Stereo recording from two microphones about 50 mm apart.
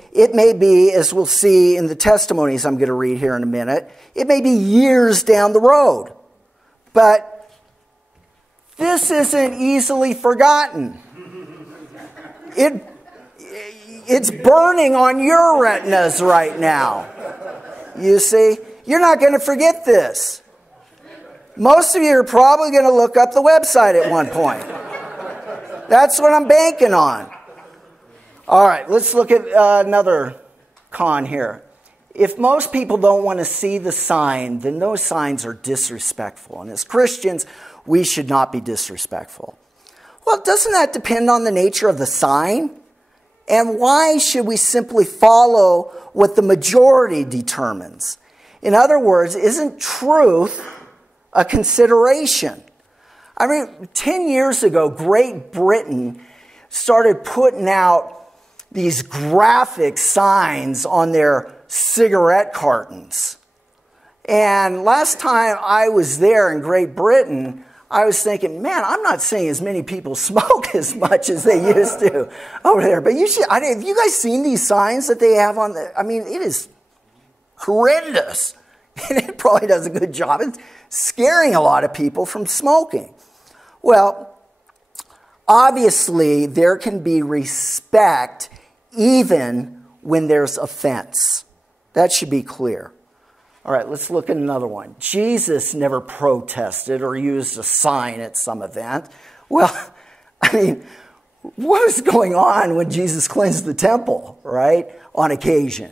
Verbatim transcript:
It may be, as we'll see in the testimonies I'm going to read here in a minute, it may be years down the road. But this isn't easily forgotten. It, it's burning on your retinas right now. You see, you're not going to forget this. Most of you are probably going to look up the website at one point. That's what I'm banking on. All right, let's look at uh, another con here. If most people don't want to see the sign, then those signs are disrespectful. And as Christians, we should not be disrespectful. Well, doesn't that depend on the nature of the sign? And why should we simply follow what the majority determines? In other words, isn't truth a consideration? I mean, ten years ago, Great Britain started putting out these graphic signs on their cigarette cartons. And last time I was there in Great Britain, I was thinking, man, I'm not seeing as many people smoke as much as they used to over there. But you should, I, have you guys seen these signs that they have on the, I mean, it is horrendous. And it probably does a good job. It's scaring a lot of people from smoking. Well, obviously, there can be respect even when there's offense. That should be clear. All right, let's look at another one. Jesus never protested or used a sign at some event. Well, I mean, what was going on when Jesus cleansed the temple, right, on occasion?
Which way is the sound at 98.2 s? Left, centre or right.
Centre.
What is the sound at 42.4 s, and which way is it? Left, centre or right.
A woman's voice, centre.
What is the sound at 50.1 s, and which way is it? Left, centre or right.
Speech, centre.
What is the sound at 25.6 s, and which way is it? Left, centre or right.
Speech, centre.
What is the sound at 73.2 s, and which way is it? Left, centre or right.
Speech, centre.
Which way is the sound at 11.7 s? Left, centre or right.
Centre.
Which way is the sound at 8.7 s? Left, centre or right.
Centre.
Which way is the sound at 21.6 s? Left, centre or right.
Centre.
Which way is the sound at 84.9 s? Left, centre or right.
Centre.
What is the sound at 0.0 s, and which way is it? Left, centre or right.
Speech, centre.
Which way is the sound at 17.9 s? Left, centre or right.
Centre.